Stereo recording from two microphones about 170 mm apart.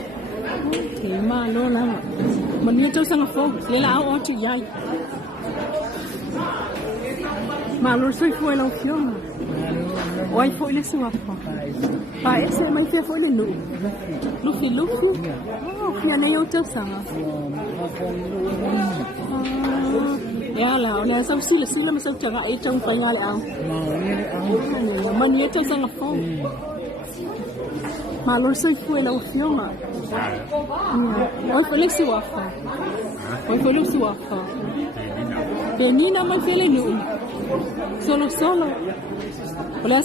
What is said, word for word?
thế mà nó là mình như châu sang phố lấy áo ó chị dây mà luôn suy phơi lâu phiêu mà ôi phơi lấy sữa phô phải xem mấy phiêu phơi lấy lũ lũ phi lũ phi nhà này yêu châu sang à ya là là sau xí là xí là mình sau chẳng ai trong phải nhà lại không mình như châu sang phố mà luôn suy phơi lâu phiêu mà ôi phơi lấy sữa phô ôi phơi lấy sữa phô Penina mà phơi lấy lũ solo solo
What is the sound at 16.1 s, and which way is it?
A woman's voice, 20° left (ahead or behind).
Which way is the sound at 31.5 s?
25° left (ahead or behind).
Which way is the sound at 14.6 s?
25° left (ahead or behind).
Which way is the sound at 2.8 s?
25° left (ahead or behind).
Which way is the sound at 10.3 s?
15° left (ahead or behind).